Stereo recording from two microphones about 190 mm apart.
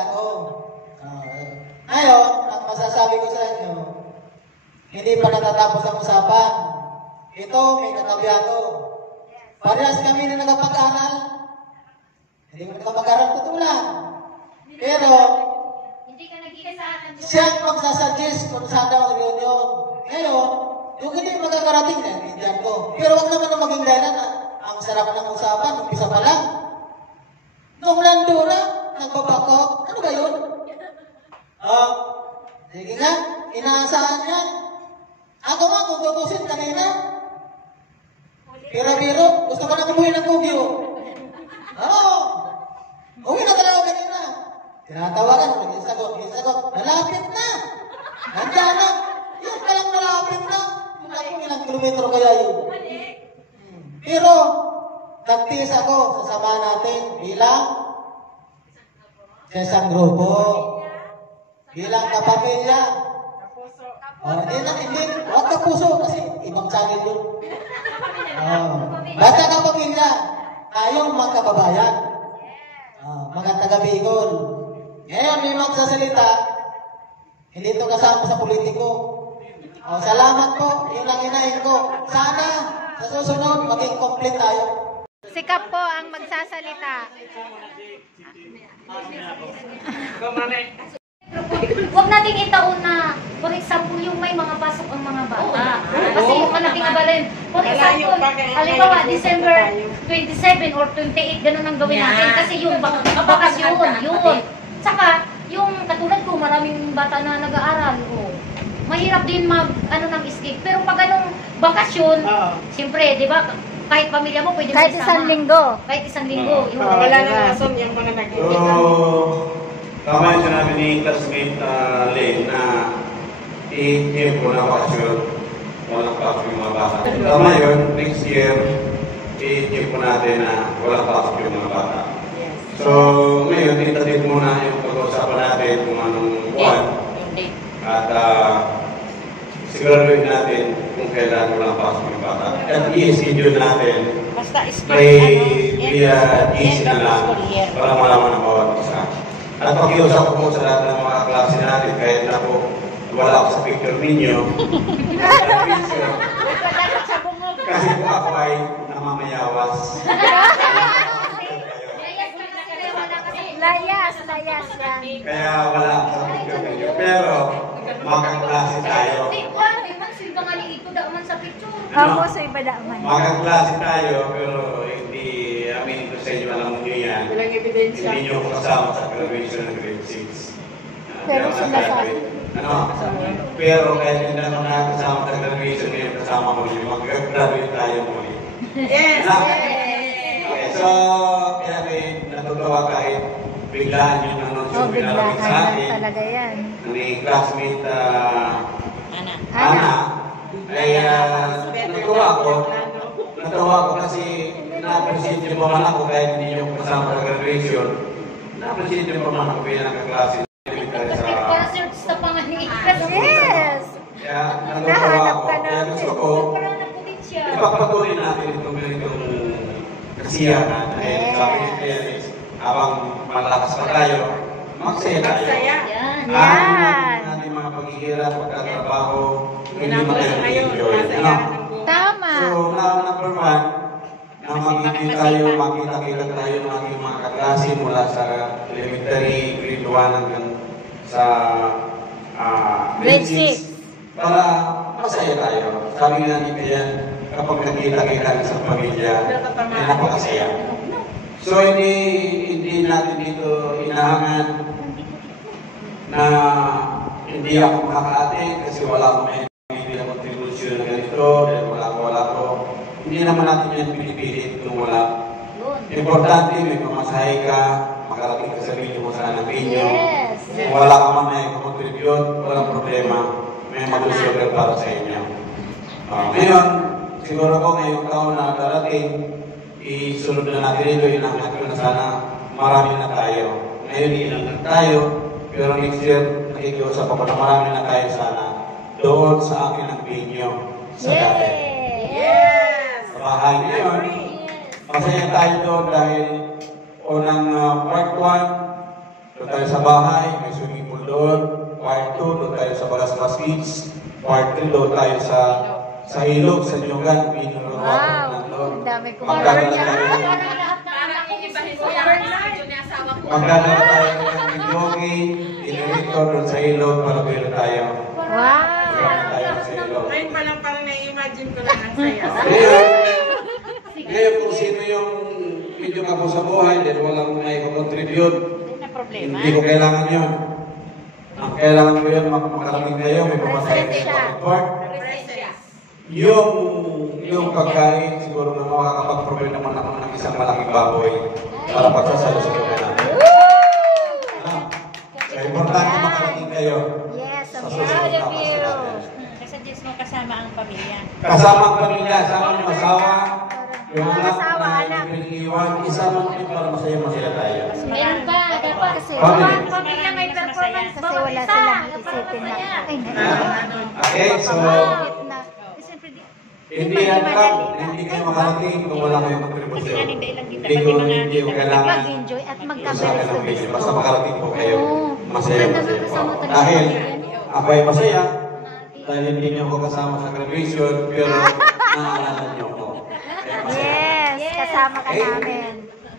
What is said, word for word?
Oh. Ngayon, ang masasabi ko sa inyo, hindi pa natatapos ang usapan. Ito, may katabiano. Parehas kami na nakapag-aral. Hindi kami nakapag-aral tutulan. Pero, siyang magsasuggest kung saan daw ang reunion. Ngayon, yung hindi magkakarating na, hindi ko. Pero wag naman na maging dahilan na ang sarap ng usapan, umpisa pa lang. Nung landura, nagbabakok, ano ba yun? Oh, sige nga, inaasahan yan. Ako nga, kung tutusin kanina. Biro-biro, gusto ko na kumuhin ng kugyo. Oo. Uwi na talaga kanina. Tinatawagan, mag-isagot, mag-isagot. Malapit na. Nandiyan na. Yung palang malapit na. Ako, ilang kilometro kaya yun. Hmm. Pero, nagtiis ako sa sama natin bilang sa isang grupo. Bilang kapamilya. Oh, hindi na, hindi. Huwag kapuso kasi ibang channel yun. Oh. Basta kapamilya. Tayong mga kababayan. Oh, mga taga-Bicol. Ngayon may magsasalita, hindi ito kasama sa politiko. Oh, salamat po, yun lang hinahin ko. Sana sa susunod maging complete tayo. Sikap po ang magsasalita. Huwag nating itaon na, for example, yung may mga pasok ang mga bata. Kasi yung malaking abalin. For example, halimbawa, December twenty-seven or twenty-eight, ganun ang gawin natin. Kasi yung bakasyon, yun. Saka, yung katulad ko, maraming bata na nag-aaral. Oh. Mahirap din mag, ano, ng escape. Pero pag anong bakasyon, uh, siyempre, di ba, kahit pamilya mo, pwede kahit isang linggo. Kahit isang linggo. Uh, uh, wala nang rason yung mga nag-ibig. So, tama yung sinabi ni classmate uh, Lane na i-game ko na bakasyon. Walang pasok yung mga bata. Tama yun, next year, i-game ko natin na walang pasok yung mga bata. So, ngayon, titatin muna yung pag-uusapan natin kung anong buwan. At uh, siguraduhin natin kung kailan walang pasok yung bata. At i-schedule natin may via G C na lang para malaman ang bawat isa. At pakiusap ko po sa lahat ng mga klase natin kahit na po wala ako sa picture ninyo. Kasi po ako ay namamayawas. Layas, layas yan. Kaya wala ako sa picture ninyo. Pero, makaklase tayo. Hindi man, sa iba nga ito daaman sa picture. Ako, sa iba daaman. Makaklase tayo, pero hindi, amin ko sa inyo, alam nyo yan. Walang ebidensya. Hindi nyo kasama sa graduation ng grade six. Pero sinasabi. Ano? Pero kahit hindi naman nakasama sa graduation ngayon, kasama mo yun, mag-graduate tayo muli. Yes! Okay, so, kaya may natutuwa kahit biglaan yung ano yung pinalawin sa atin. Talaga yan. Ni classmate uh, Ana. Ana. Ay uh, natuwa ko. Natuwa ko kasi na-appreciate yung mga anak ko kahit hindi yung kasama sa graduation. Dapat sini yung pamana ko yan ang kaklase. Kasi sa pangalikas. Yes! Nahanap ka na. Parang napulit siya. Ipagpatuloy natin itong ganitong kasiyahan. Sabi ni Felix, habang malakas pa tayo, magsaya tayo. Yan! Yan! Natin mga paghihirap, pagkatrabaho, hindi mo tayo enjoy. Tama! So, number one, na magiging tayo, makita-kita tayo ng ating mga kaklase mula sa elementary, grade one hanggang sa uh, grade six. Para masaya tayo. Sabi nga nito yan, kapag nakita-kita sa pamilya, ay napakasaya. So, hindi, hindi natin dito inahangan na hindi ako makaka-attend kasi wala akong may contribution na ganito, dahil wala ko, wala ko. Hindi naman natin yan pinipilit kung wala. Importante, may pamasahe ka, makarating ka sa video mo sa anak ninyo. Yes. Kung wala ka man may contribute, walang problema. May mag-usugal para sa inyo. Uh, ngayon, siguro ko ngayong taon na darating, isunod na natin ito, inangat ko na sana marami na tayo. Ngayon, inangat tayo, pero next year, nakikiusap ako na marami na tayo sana doon sa akin ang video sa dati. Yes! Sa bahay ngayon, masaya tayo doon dahil unang uh, part one, doon tayo sa bahay, may swimming pool doon. Part two, doon tayo sa Balaspas Beach. Part three, doon tayo sa sa Ilog, sa Nyugan, Pinuro. Wow! Dami ko. Magdadala tayo. Parang iibahin ko yung video niya asawa ko. Magdadala tayo ng jogging, in-rector doon sa Ilog, para pwede tayo. Wow! Ngayon pa lang parang na-imagine ko lang ang saya. Ngayon kung sino yung medyo ako sa buhay, dahil walang may contribute, hindi ko kailangan yun. Ang kailangan ko yun, makarating kayo, may pumasahin kayo. Yung, yung pagkain, siguro na makakapag-provide naman ako ng isang malaking baboy para pagsasalo sa buhay natin. So, importante makarating kayo. Yes, sa susunod na pasal natin. Kasi Diyos mo kasama ang pamilya. Kasama ang pamilya, kasama yung asawa, yung anak na pinag-iwan, isama natin para masaya-masaya tayo. Meron pa, dapat kasi pamilya may performance kasi wala silang isipin na. Okay, so hindi yan lang, hindi kayo makarating kung wala kayong kontribusyon. Hindi ko hindi ko kailangan mag-enjoy at magkaberes. Basta makarating po kayo, masaya-masaya po. Dahil ako ay masaya, dahil hindi niyo ako kasama sa graduation, pero naaalala niyo ako. Yes, kasama ka namin.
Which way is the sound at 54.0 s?
60° right (ahead or behind).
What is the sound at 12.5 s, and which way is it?
Speech, 60° right (ahead or behind).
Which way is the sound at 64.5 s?
60° right (ahead or behind).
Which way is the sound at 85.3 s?
Centre (ahead or behind).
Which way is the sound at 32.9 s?
60° right (ahead or behind).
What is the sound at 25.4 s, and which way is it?
A man's voice, 60° right (ahead or behind).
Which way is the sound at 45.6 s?
60° right (ahead or behind).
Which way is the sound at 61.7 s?
60° right (ahead or behind).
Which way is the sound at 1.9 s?
55° right (ahead or behind).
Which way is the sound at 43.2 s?
60° right (ahead or behind).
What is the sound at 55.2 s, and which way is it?
A man's voice, 60° right (ahead or behind).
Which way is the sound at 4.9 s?
60° right (ahead or behind).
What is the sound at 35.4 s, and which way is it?
A man's voice, 60° right (ahead or behind).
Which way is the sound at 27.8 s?
55° right (ahead or behind).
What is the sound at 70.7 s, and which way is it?
Speech, 60° right (ahead or behind).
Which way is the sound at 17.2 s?
60° right (ahead or behind).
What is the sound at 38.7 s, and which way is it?
A man's voice, 60° right (ahead or behind).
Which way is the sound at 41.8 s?
60° right (ahead or behind).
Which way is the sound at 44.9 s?
60° right (ahead or behind).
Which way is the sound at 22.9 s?
60° right (ahead or behind).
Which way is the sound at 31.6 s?
55° right (ahead or behind).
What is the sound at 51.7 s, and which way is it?
A man's voice, 60° right (ahead or behind).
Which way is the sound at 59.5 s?
60° right (ahead or behind).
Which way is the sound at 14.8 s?
55° right (ahead or behind).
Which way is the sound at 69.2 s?
60° right (ahead or behind).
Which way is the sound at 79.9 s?
60° right (ahead or behind).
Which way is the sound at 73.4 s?
60° right (ahead or behind).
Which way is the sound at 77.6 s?
60° right (ahead or behind).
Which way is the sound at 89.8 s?
5° left (ahead or behind).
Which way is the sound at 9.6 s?
60° right (ahead or behind).